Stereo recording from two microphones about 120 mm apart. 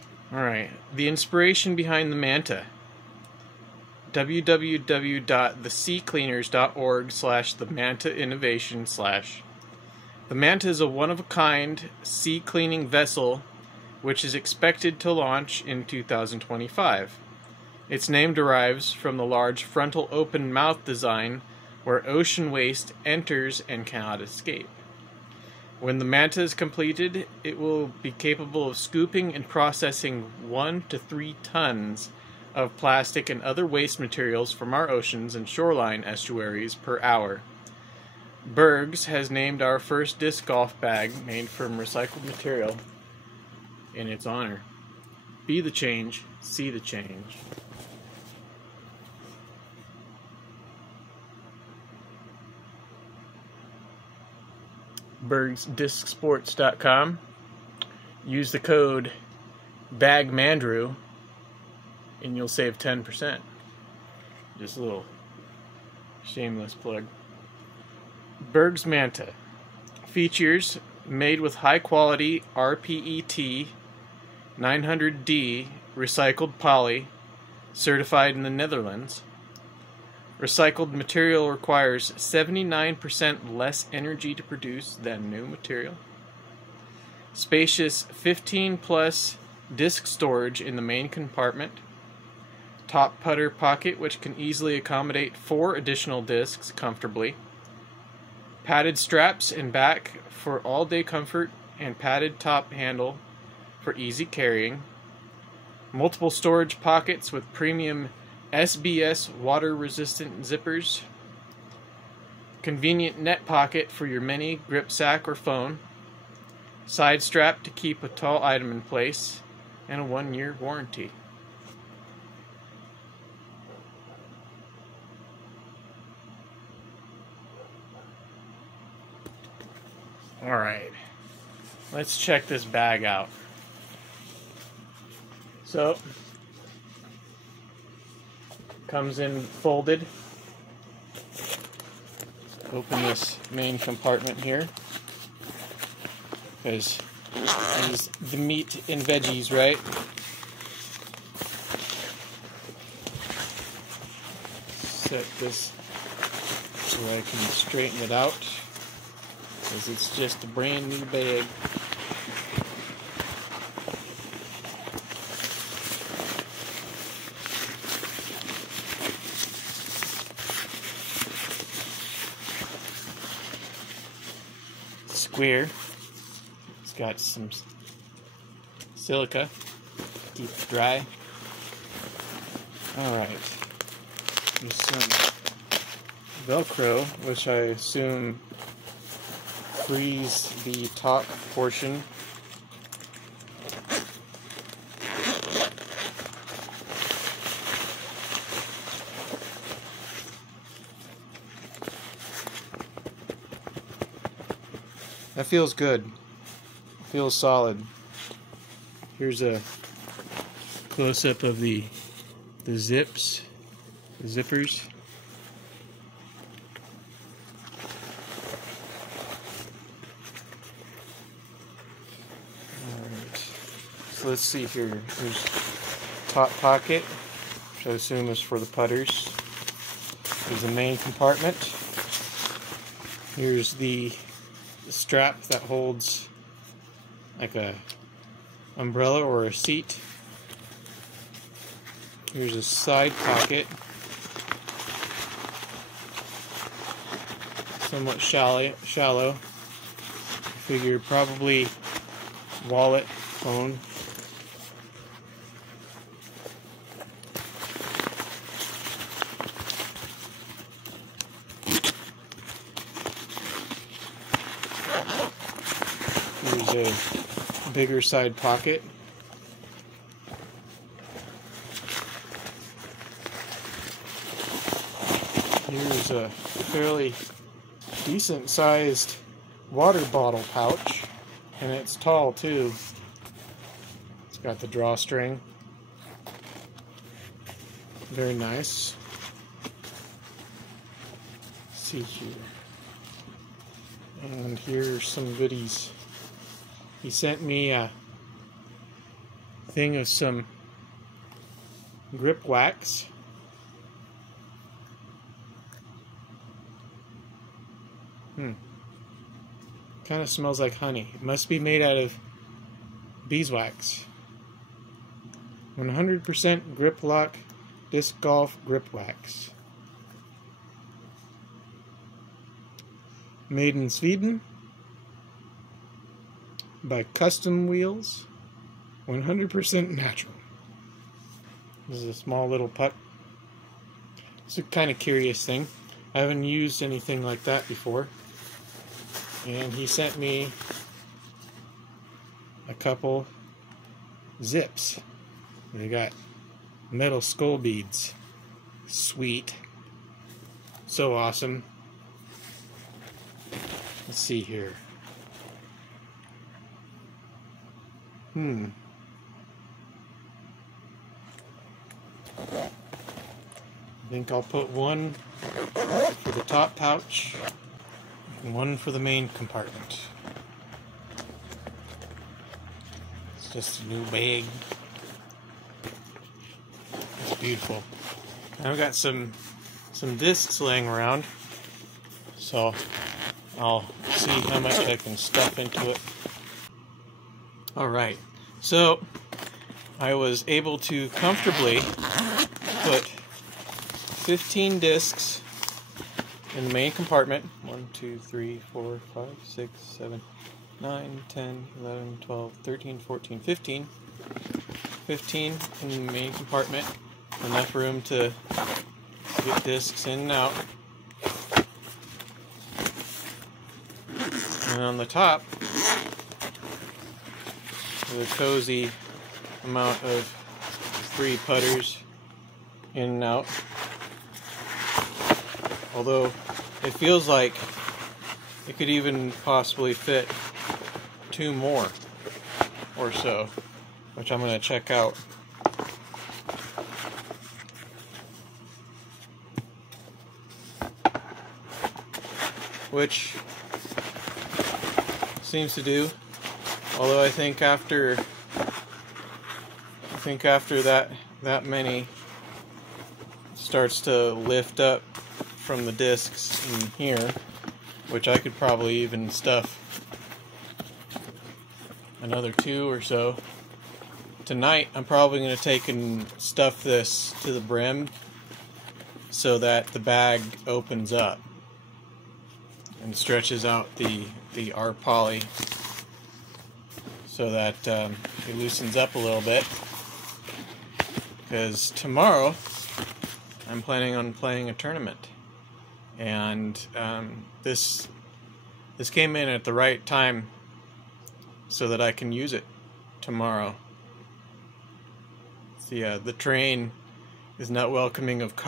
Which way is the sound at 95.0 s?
10° left (ahead or behind).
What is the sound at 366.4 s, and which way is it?
Speech, 65° left (ahead or behind).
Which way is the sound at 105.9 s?
15° left (ahead or behind).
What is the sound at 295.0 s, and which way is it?
Speech, 60° left (ahead or behind).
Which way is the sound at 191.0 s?
50° left (ahead or behind).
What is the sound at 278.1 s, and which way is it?
Speech, 55° left (ahead or behind).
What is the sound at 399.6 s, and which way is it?
Speech, 60° left (ahead or behind).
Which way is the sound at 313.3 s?
90° left.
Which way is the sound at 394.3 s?
65° left (ahead or behind).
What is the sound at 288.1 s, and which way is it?
Speech, 55° left (ahead or behind).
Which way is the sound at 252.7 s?
90° left.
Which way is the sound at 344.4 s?
90° left.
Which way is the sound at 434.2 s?
65° left (ahead or behind).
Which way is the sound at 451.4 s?
45° left (ahead or behind).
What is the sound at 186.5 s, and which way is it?
Speech, 45° left (ahead or behind).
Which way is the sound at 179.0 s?
65° left (ahead or behind).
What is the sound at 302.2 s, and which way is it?
Speech, 60° left (ahead or behind).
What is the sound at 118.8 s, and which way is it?
Speech, 10° left (ahead or behind).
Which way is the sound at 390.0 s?
70° left (ahead or behind).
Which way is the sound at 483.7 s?
60° left (ahead or behind).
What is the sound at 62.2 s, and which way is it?
Speech, 20° left (ahead or behind).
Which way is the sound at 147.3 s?
30° right (ahead or behind).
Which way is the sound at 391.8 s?
30° right (ahead or behind).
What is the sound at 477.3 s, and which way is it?
Speech, 65° left (ahead or behind).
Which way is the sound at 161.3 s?
20° right (ahead or behind).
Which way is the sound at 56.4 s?
20° left (ahead or behind).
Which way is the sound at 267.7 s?
55° left (ahead or behind).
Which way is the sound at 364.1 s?
65° left (ahead or behind).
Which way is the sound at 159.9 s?
65° left (ahead or behind).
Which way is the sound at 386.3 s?
Centre (ahead or behind).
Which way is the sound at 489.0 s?
65° left (ahead or behind).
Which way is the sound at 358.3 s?
60° left (ahead or behind).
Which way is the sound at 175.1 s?
70° left (ahead or behind).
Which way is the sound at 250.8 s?
65° left (ahead or behind).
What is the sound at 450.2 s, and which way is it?
Speech, 50° left (ahead or behind).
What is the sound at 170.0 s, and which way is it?
Walk, 10° left (ahead or behind).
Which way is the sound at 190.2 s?
15° right (ahead or behind).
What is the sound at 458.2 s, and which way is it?
Speech, 65° left (ahead or behind).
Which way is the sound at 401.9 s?
50° left (ahead or behind).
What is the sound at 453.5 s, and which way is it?
Speech, 55° left (ahead or behind).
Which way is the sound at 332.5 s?
90° left.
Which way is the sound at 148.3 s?
60° left (ahead or behind).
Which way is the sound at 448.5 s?
15° left (ahead or behind).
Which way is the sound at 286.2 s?
Centre (ahead or behind).